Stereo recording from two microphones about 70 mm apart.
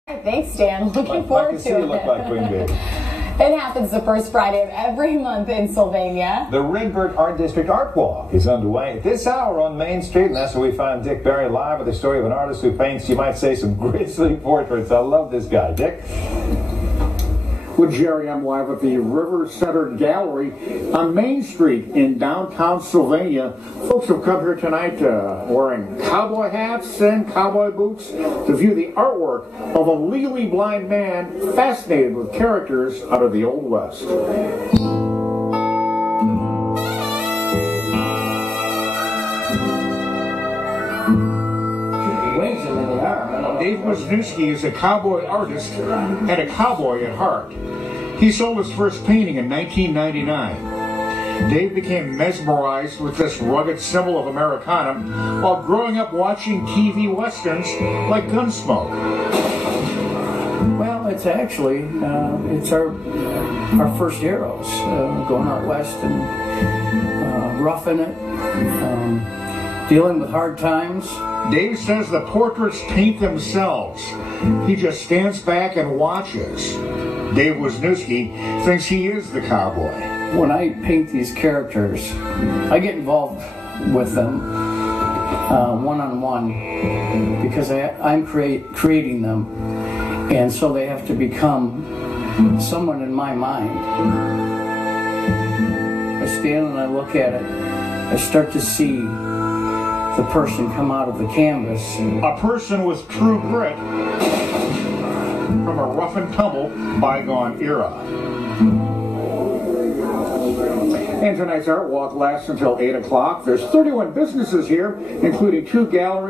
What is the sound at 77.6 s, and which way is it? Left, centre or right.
Speech, centre.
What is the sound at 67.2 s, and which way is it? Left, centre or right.
Music, right.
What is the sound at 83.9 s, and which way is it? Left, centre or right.
Speech, centre.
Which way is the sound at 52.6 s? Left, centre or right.
Centre.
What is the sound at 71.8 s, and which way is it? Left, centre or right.
Speech, centre.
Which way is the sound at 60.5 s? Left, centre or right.
Centre.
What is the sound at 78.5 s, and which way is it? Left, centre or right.
Speech, centre.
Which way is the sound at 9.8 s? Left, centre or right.
Centre.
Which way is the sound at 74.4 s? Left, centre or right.
Centre.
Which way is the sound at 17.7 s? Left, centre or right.
Centre.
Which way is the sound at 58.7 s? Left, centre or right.
Centre.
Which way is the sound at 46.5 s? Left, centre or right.
Centre.